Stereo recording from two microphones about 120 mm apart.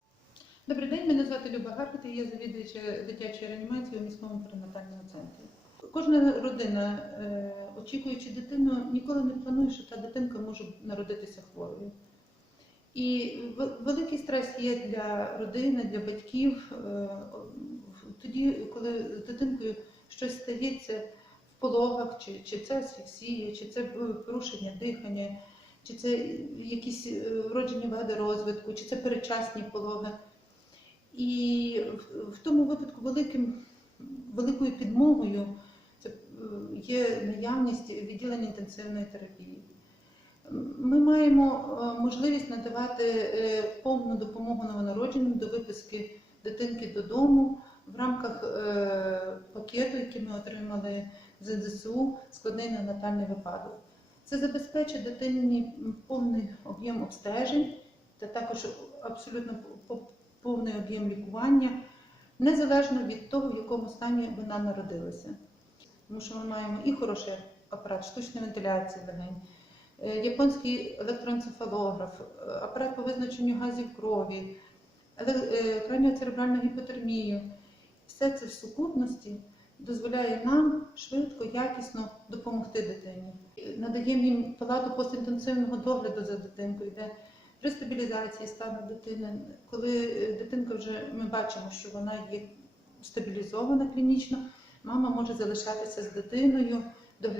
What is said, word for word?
Добрий день, мене звати Люба Гарбут, я завідувача дитячої реанімації у міському перинатальному центрі. Кожна родина, очікуючи дитину, ніколи не планує, що та дитинка може народитися хворою. І великий стрес є для родини, для батьків. Тоді, коли з дитинкою щось стається в пологах, чи, чи це асфіксія, чи це порушення дихання, чи це якісь вроджені вади розвитку, чи це передчасні пологи. І в тому випадку великим, великою підмогою це є наявність відділення інтенсивної терапії. Ми маємо можливість надавати повну допомогу новонародженим до виписки дитинки додому в рамках пакету, який ми отримали з ен зе ес у «Складний неонатальний випадок». Це забезпечить дитині повний об'єм обстежень та також абсолютно повний об'єм лікування, незалежно від того, в якому стані вона народилася. Тому що ми маємо і хороший апарат штучної вентиляції легень, японський електроенцефалограф, апарат по визначенню газів крові, краніоцеребральну гіпотермію. Все це в сукупності дозволяє нам швидко, якісно допомогти дитині. Надаємо їм палату постінтенсивного догляду за дитинкою, де при стабілізації стану дитини, коли дитинка вже, ми бачимо, що вона є стабілізована клінічно, мама може залишатися з дитиною,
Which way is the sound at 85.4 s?
35° left (ahead or behind).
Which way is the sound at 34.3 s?
40° left (ahead or behind).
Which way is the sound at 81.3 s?
45° left (ahead or behind).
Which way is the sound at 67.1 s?
40° left (ahead or behind).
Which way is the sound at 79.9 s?
40° left (ahead or behind).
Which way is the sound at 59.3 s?
40° left (ahead or behind).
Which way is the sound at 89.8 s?
50° left (ahead or behind).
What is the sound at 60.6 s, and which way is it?
A woman's voice, 40° left (ahead or behind).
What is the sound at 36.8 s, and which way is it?
A woman's voice, 40° left (ahead or behind).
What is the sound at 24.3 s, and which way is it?
Speech, 45° left (ahead or behind).